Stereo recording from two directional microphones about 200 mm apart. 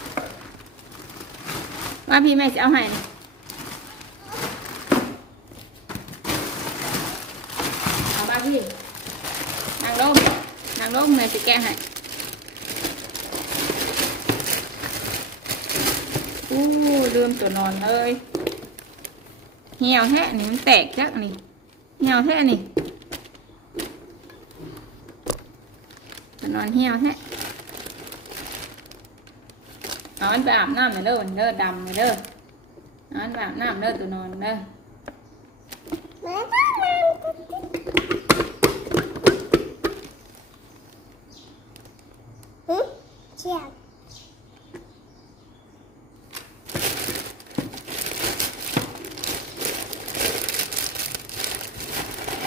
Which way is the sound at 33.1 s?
55° right (ahead or behind).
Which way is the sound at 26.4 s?
55° right (ahead or behind).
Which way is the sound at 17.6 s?
60° right (ahead or behind).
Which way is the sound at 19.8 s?
60° right (ahead or behind).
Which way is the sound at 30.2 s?
60° right (ahead or behind).